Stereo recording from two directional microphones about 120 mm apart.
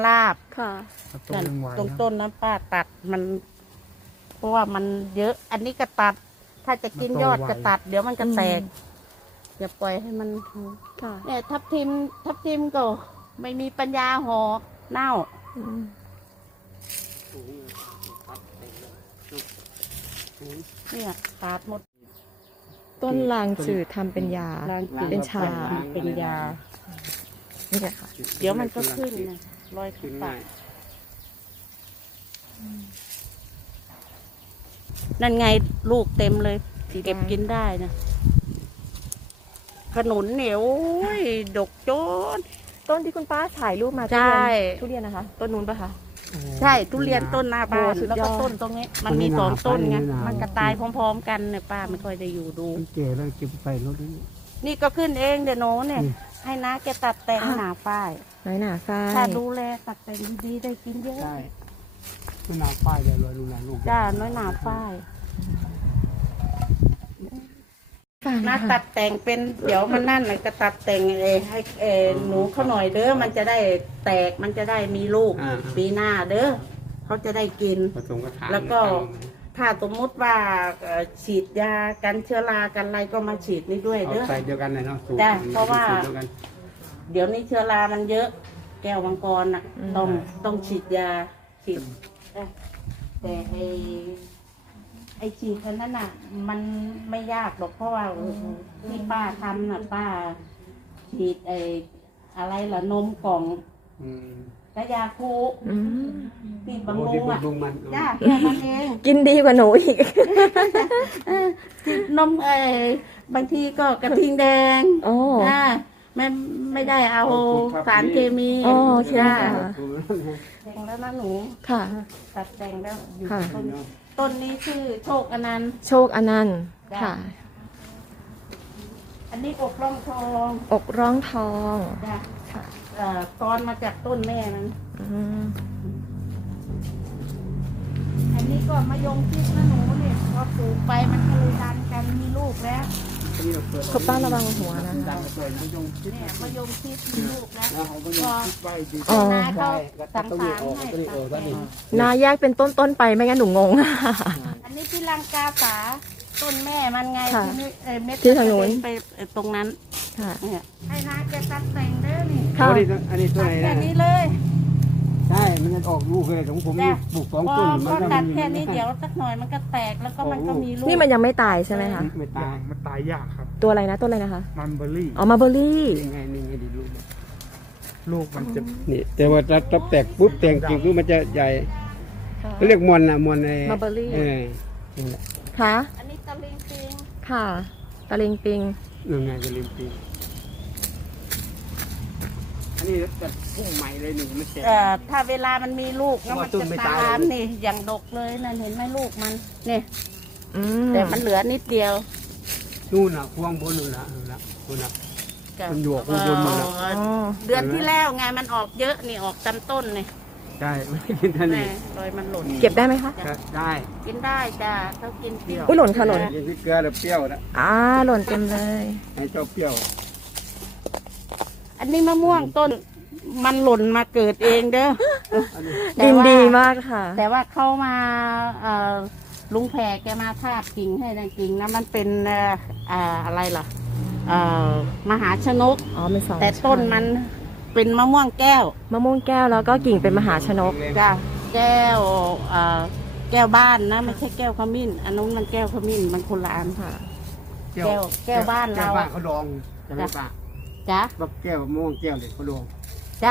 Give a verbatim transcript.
ลาบค่ะตรงต้นน้ำป้าตัดมันเพราะว่ามันเยอะอันนี้ก็ตัดถ้าจะกินยอดก็ตัดเดี๋ยวมันก็แตกอย่าปล่อยให้มันเนี่ยทับทิมทับทิมก็ไม่มีปัญญาห่อเน่าเนี่ยตัดหมดต้นลางจืดทำเป็นยาเป็นชาเป็นยานี่แหละค่ะเดี๋ยวมันก็ขึ้นนะรอยขึ้นปากนั่นไงลูกเต็มเลยเก็บกินได้นะขนุนเหนียวดกโจนต้นที่คุณป้าถ่ายรูปมาใช่ทุเรียนนะคะต้นนู้นปะคะใช่ทุเรียนต้นหน้าบ้านแล้วก็ต้นตรงนี้มันมีสองต้นไงมันกระตายพร้อมๆกันเนี่ยป้าไม่ค่อยได้อยู่ดูเจ๋แล้วเก็บไปรถนี่ก็ขึ้นเองเดี๋ยวโน้เนี่ยให้น้าแกตัดแต่งหนาฝ้ายน้อยหนาฝ้ายถ้าดูแลตัดแต่งดีๆได้กินเยอะใช่น้อยหนาฝ้ายเดี๋ยวเราดูแลลูกจ้าน้อยหนาฝ้ายน้าตัดแต่งเป็นเดี๋ยวมันนั่นเลยก็ตัดแต่งเอให้เอหนูเขาหน่อยเด้อมันจะได้แตกมันจะได้มีลูกปีหน้าเด้อเขาจะได้กินแล้วก็ถ้าสมมติว่าฉีดยากันเชื้อรากันอะไรก็มาฉีดนี่ด้วยเด้อใส่เดียวกันเลยเนาะจ้ะเพราะว่าเดี๋ยวนี้เชื้อรามันเยอะแก้วมังกรอ่ะต้องต้องฉีดยาฉีดแต่ไอไอฉีดกันนั้นน่ะมันไม่ยากหรอกเพราะว่าที่ป้าทำน่ะป้าฉีดไออะไรล่ะนมกล่องกระยาคูที่บำรุงอ่ะจ้าแค่นั้นเองกินดีกว่าหนูอีกที่นมไอบางทีก็กระทิงแดงจ้าไม่ไม่ได้เอาสารเคมีจ้าแต่งแล้วนะหนูค่ะตัดแต่งแล้วค่ะต้นนี้ชื่อโชคอนันต์โชคอนันต์ค่ะอันนี้อกร่องทองอกร่องทองค่ะตอนมาจากต้นแม่นั้นอันนี้ก็มะยงชิดนะหนูเนี่ยพอปลูกไปมันก็เลยดันกันมีลูกแล้วเขาป้าระวังหัวนะเนี่ยมะยงชิดมีลูกแล้วพอน้าเขาสังสารให้น้าแยกเป็นต้นๆไปไม่งั้นหนูงงอันนี้ที่ลังกาฝาต้นแม่มันไงที่ทางโน้นไปตรงนั้นเนี่ยให้น้าแกตัดแต่งเด้อนี่ค่ะอันนี้ตัวไหนนะแค่นี้เลยใช่มันจะออกลูกเลยของผมปลูกสองต้นมันก็ตัดแค่นี้เดี๋ยวสักหน่อยมันก็แตกแล้วก็มันก็มีลูกนี่มันยังไม่ตายใช่ไหมคะไม่ตายมันตายยากครับตัวอะไรนะต้นอะไรนะคะมัลเบอรี่อ๋อมัลเบอรี่ยังไงนี่ไงดีลูกลูกมันจะนี่แต่ว่าถ้าแตกปุ๊บแตกจริงปุ๊บมันจะใหญ่เขาเรียกมอนนะมอนไอ้มัลเบอรี่เออค่ะอันนี้ตะลิงปิงค่ะตะลิงปิงยังไงตะลิงปิงอันนี้จะพุ่งใหม่เลยหนึ่งไม่ใช่ถ้าเวลามันมีลูกแล้วมันจะตามนี่อย่างดกเลยนั่นเห็นไหมลูกมันเนี่ยแต่มันเหลือนิดเดียวนู่นน่ะพวงบนนู่นน่ะนู่นน่ะนู่นน่ะมันหยวกบนนู่นน่ะเดือนที่แล้วไงมันออกเยอะนี่ออกจำต้นนี่ใช่ไม่กินท่านนี่โดยมันหล่นเก็บได้ไหมคะได้กินได้จ้าเขากินเปรี้ยวอุ้ยหล่นค่ะหล่นกินพริกเกลือแล้วเปรี้ยวนะอ่าหล่นเต็มเลยให้เจ้าเปรี้ยวอันนี้มะม่วงต้นมันหล่นมาเกิดเองเด้อดินดีมากค่ะแต่ว่าเข้ามาลุงแพรแกมาทาบกิ่งให้นะกิ่งนะมันเป็นอะไรล่ะมหาชนกอ๋อเป็นสองแต่ต้นมันเป็นมะม่วงแก้วมะม่วงแก้วแล้วก็กิ่งเป็นมหาชนกจ้ะแก้วแก้วบ้านนะไม่ใช่แก้วขมิ้นอันนู้นมันแก้วขมิ้นมันคนละอันค่ะแก้วแก้วบ้านเราเขาดองจะไม่ปะจ้ะแบบแก้วมะม่วงแก้วเลยเขาดอง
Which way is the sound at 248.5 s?
20° right (ahead or behind).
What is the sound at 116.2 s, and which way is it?
Speech, 30° left (ahead or behind).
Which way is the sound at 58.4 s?
25° left (ahead or behind).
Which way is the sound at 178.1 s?
35° left (ahead or behind).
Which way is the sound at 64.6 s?
35° left (ahead or behind).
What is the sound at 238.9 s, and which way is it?
Speech, 5° right (ahead or behind).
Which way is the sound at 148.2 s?
35° left (ahead or behind).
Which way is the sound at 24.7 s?
45° left (ahead or behind).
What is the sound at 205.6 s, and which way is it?
Speech, 10° right (ahead or behind).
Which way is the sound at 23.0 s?
10° left (ahead or behind).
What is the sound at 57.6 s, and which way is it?
Speech, 20° right (ahead or behind).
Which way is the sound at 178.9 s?
90° left.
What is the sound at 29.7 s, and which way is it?
Speech, 10° right (ahead or behind).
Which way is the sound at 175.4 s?
30° left (ahead or behind).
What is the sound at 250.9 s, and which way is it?
Speech, centre (ahead or behind).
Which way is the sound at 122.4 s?
Centre (ahead or behind).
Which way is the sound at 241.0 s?
30° right (ahead or behind).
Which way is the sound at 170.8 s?
25° left (ahead or behind).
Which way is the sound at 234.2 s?
10° right (ahead or behind).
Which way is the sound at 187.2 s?
10° left (ahead or behind).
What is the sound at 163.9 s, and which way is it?
Speech, 5° left (ahead or behind).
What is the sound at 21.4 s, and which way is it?
Speech, 45° right (ahead or behind).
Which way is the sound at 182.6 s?
90° left.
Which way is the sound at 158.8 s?
Centre (ahead or behind).